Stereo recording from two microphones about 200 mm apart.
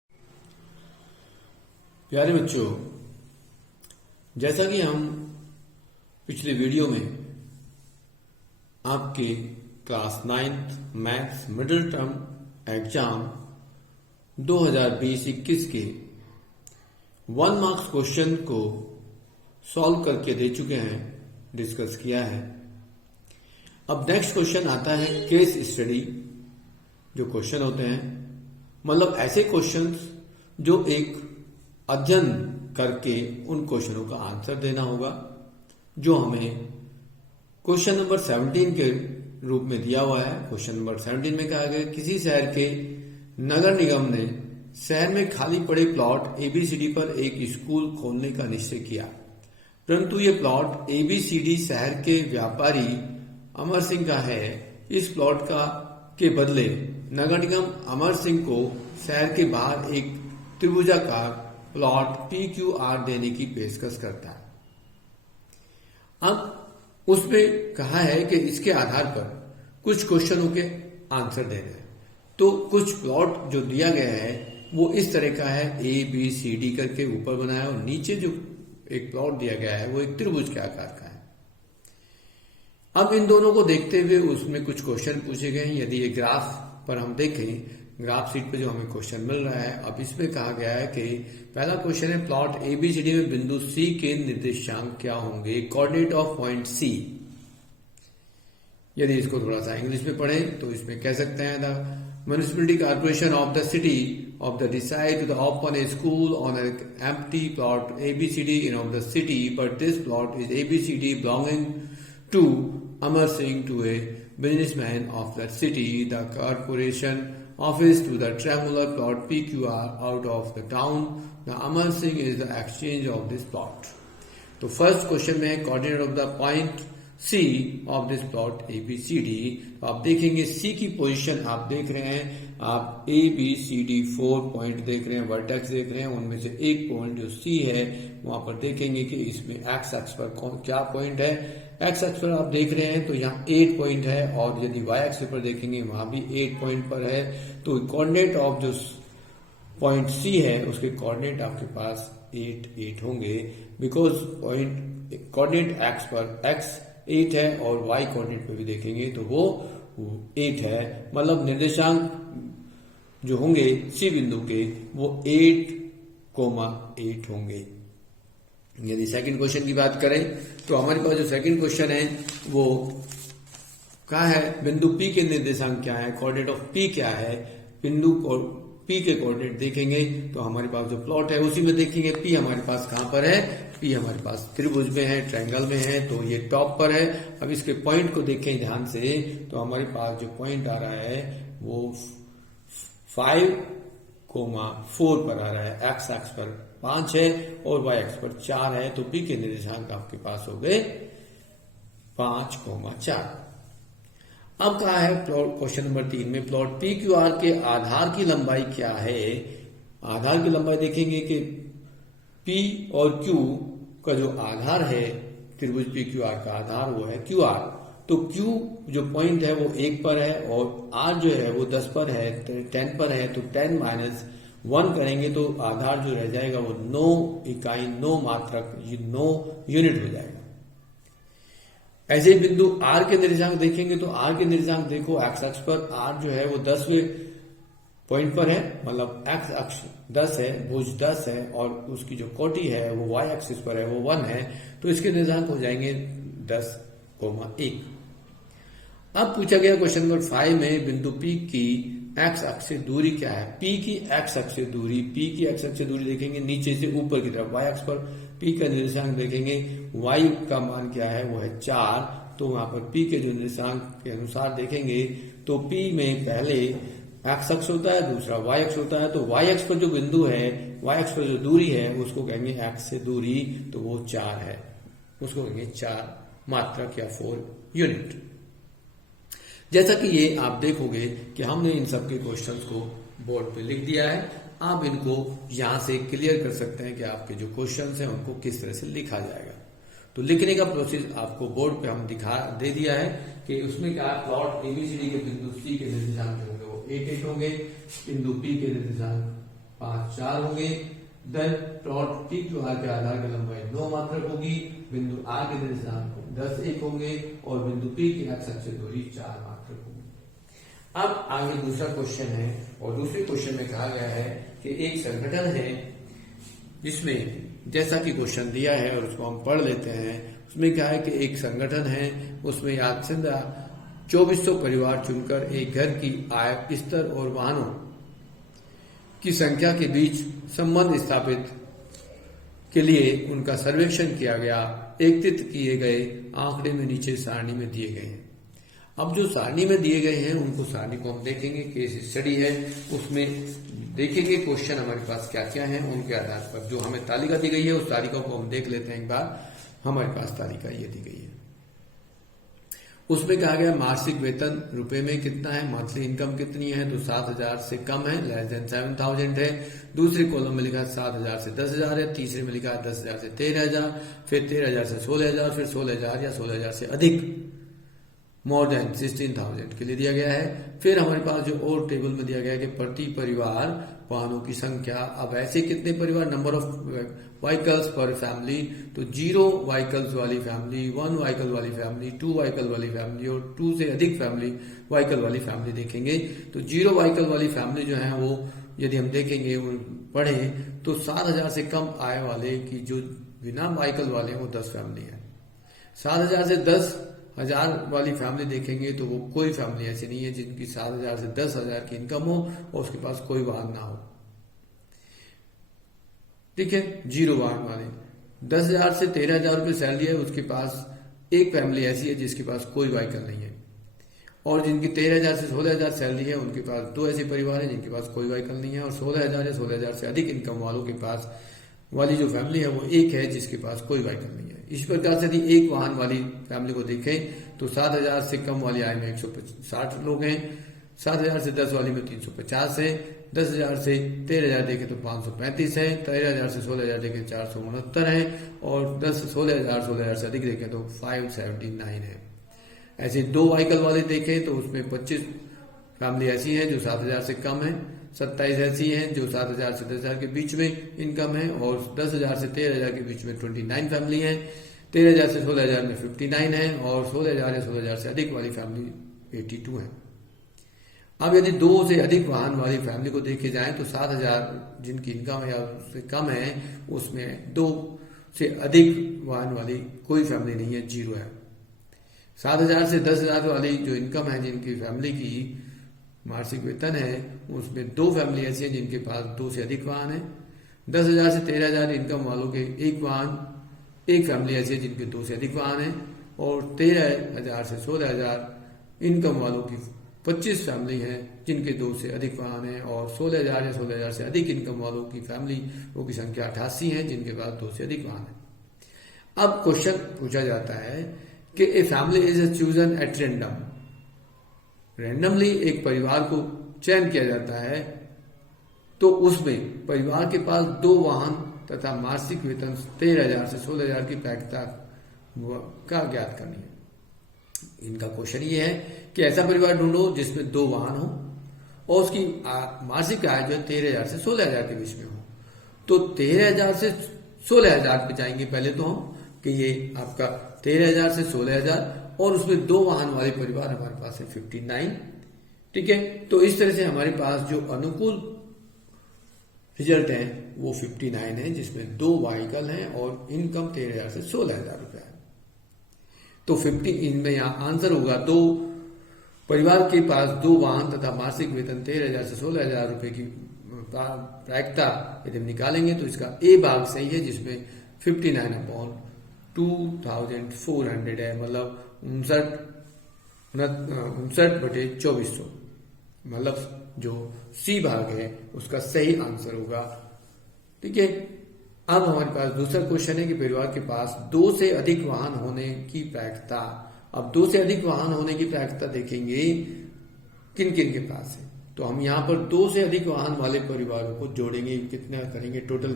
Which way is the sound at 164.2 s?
30° left (ahead or behind).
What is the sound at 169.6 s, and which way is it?
Mantra, 40° left (ahead or behind).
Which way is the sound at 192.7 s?
35° left (ahead or behind).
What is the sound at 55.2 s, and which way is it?
A man's voice, 40° left (ahead or behind).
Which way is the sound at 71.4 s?
45° left (ahead or behind).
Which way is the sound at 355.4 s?
50° left (ahead or behind).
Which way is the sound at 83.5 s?
50° left (ahead or behind).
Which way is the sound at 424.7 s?
50° left (ahead or behind).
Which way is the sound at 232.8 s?
40° left (ahead or behind).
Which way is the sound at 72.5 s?
Centre (ahead or behind).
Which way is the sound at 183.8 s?
50° left (ahead or behind).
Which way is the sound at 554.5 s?
50° left (ahead or behind).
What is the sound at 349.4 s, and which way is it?
A man's voice, 40° left (ahead or behind).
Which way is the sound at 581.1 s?
50° left (ahead or behind).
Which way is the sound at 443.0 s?
50° left (ahead or behind).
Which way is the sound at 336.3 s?
50° left (ahead or behind).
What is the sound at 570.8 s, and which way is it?
A man's voice, 50° left (ahead or behind).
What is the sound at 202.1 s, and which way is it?
Speech, 35° left (ahead or behind).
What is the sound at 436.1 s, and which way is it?
A man's voice, 50° left (ahead or behind).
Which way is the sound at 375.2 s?
50° left (ahead or behind).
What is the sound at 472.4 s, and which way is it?
A man's voice, 50° left (ahead or behind).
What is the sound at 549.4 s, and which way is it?
A man's voice, 50° left (ahead or behind).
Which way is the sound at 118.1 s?
50° left (ahead or behind).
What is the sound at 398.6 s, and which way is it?
A man's voice, 50° left (ahead or behind).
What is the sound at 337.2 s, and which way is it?
A man's voice, 50° left (ahead or behind).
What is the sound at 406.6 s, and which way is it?
A man's voice, 50° left (ahead or behind).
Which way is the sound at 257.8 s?
35° left (ahead or behind).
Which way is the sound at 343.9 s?
55° left (ahead or behind).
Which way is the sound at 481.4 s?
50° left (ahead or behind).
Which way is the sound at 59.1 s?
35° left (ahead or behind).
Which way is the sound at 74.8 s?
45° left (ahead or behind).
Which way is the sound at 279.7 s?
45° left (ahead or behind).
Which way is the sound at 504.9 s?
50° left (ahead or behind).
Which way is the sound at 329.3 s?
50° left (ahead or behind).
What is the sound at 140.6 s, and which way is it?
A man's voice, 30° left (ahead or behind).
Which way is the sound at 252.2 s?
45° left (ahead or behind).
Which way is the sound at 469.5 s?
50° left (ahead or behind).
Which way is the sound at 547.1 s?
50° left (ahead or behind).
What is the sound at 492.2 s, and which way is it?
Speech, 50° left (ahead or behind).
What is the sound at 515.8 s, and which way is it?
A man's voice, 55° left (ahead or behind).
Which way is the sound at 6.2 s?
35° left (ahead or behind).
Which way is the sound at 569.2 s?
50° left (ahead or behind).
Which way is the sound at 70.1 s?
45° left (ahead or behind).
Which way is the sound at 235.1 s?
35° left (ahead or behind).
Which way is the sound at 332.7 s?
50° left (ahead or behind).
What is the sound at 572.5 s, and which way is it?
A man's voice, 50° left (ahead or behind).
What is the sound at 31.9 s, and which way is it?
A man's voice, 35° left (ahead or behind).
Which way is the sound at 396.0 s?
50° left (ahead or behind).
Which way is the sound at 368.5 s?
50° left (ahead or behind).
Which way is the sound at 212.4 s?
30° left (ahead or behind).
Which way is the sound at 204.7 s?
40° left (ahead or behind).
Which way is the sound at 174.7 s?
40° left (ahead or behind).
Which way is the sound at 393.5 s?
50° left (ahead or behind).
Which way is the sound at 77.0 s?
45° left (ahead or behind).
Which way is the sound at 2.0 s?
30° left (ahead or behind).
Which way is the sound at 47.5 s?
40° left (ahead or behind).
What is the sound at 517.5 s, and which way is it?
A man's voice, 50° left (ahead or behind).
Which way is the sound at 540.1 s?
40° left (ahead or behind).